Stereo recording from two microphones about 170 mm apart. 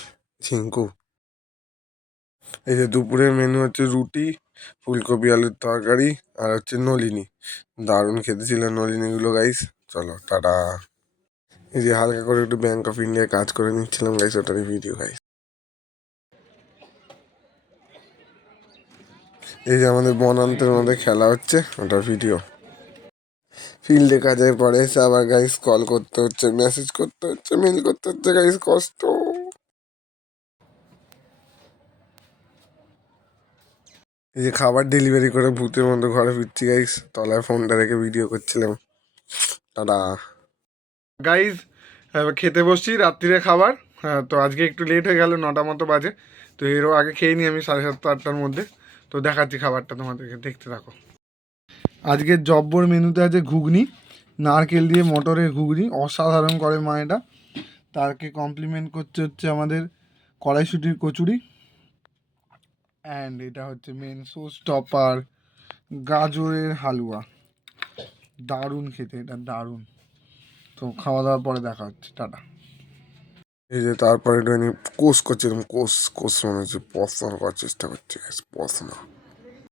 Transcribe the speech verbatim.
ঝিঙ্কু। এই যে দুপুরের মেনু হচ্ছে রুটি, ফুলকপি আলুর তরকারি আর হচ্ছে নলিনী। দারুণ খেতে ছিল নলিনীগুলো গাইস। চলো টাটা। এই যে হালকা করে একটু ব্যাংক অফ ইন্ডিয়ায় কাজ করে নিচ্ছিলাম গাইস, ওটারই ভিডিও গাইস। এই যে আমাদের বনান্তের মধ্যে খেলা হচ্ছে, ওটার ভিডিও। ফিল্ডে কাজের পরে এসে আবার গাইস কল করতে হচ্ছে, মেসেজ করতে হচ্ছে, মেল করতে হচ্ছে গাইস, কষ্ট। এই যে খাবার ডেলিভারি করে ভূতের মতো ঘরে ফিরছি গাইস, তলায় ফোনটা রেখে ভিডিও করছিলাম। Tata guys. খেতে বসছি রাত্রিরে খাবার। হ্যাঁ, তো আজকে একটু লেট হয়ে গেল, নটা মতো বাজে। তো এরও আগে খেয়ে নিই আমি সাড়ে সাতটা আটটার মধ্যে। তো দেখাচ্ছি খাবারটা তোমাদেরকে, দেখতে থাকো। আজকের জব্বর মেনুতে আছে ঘুগনি, নারকেল দিয়ে মটরের ঘুগনি, অসাধারণ করে মা এটা। তারকে কমপ্লিমেন্ট করছে হচ্ছে আমাদের কড়াইশুটির কচুরি। অ্যান্ড এটা হচ্ছে মেন সোস টপার, গাজরের হালুয়া। দারুণ খেতে এটা, দারুণ। তো খাওয়া দাওয়ার পরে দেখা হচ্ছে, টাটা। এই যে তারপরে একটু কোষ করছিলাম, কোষ কোষ মনে হচ্ছে পছন্দ করার চেষ্টা করছি, পছন্দ।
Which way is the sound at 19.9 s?
15° left (ahead or behind).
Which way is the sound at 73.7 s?
20° left (ahead or behind).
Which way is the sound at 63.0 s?
5° right (ahead or behind).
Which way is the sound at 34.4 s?
15° left (ahead or behind).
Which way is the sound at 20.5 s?
25° left (ahead or behind).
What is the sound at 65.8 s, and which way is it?
Speech, 15° right (ahead or behind).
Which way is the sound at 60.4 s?
Centre (ahead or behind).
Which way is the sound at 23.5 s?
25° left (ahead or behind).